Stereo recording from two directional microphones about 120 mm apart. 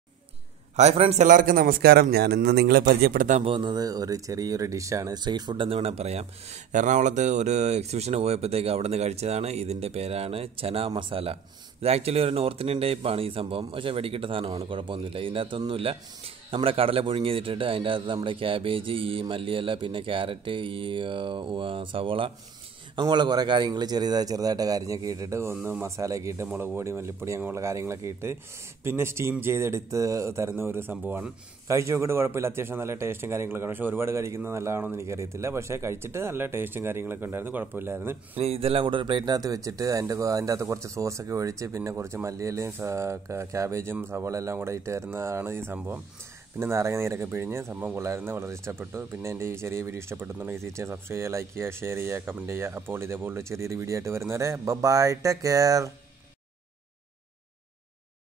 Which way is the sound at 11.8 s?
60° right (ahead or behind).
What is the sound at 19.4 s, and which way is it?
Speech, 45° right (ahead or behind).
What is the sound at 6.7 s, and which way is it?
Speech, 90° right.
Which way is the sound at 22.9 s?
35° right (ahead or behind).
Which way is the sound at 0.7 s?
60° right (ahead or behind).